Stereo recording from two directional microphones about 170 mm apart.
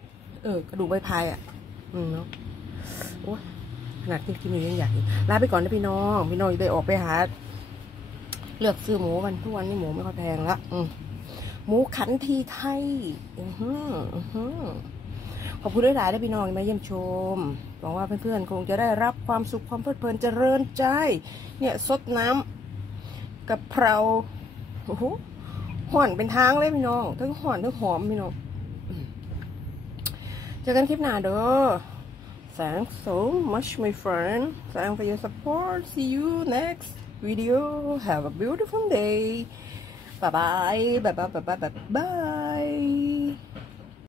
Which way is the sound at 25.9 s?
20° right (ahead or behind).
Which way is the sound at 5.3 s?
15° right (ahead or behind).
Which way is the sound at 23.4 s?
20° right (ahead or behind).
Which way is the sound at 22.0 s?
25° right (ahead or behind).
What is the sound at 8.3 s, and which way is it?
Speech, 25° right (ahead or behind).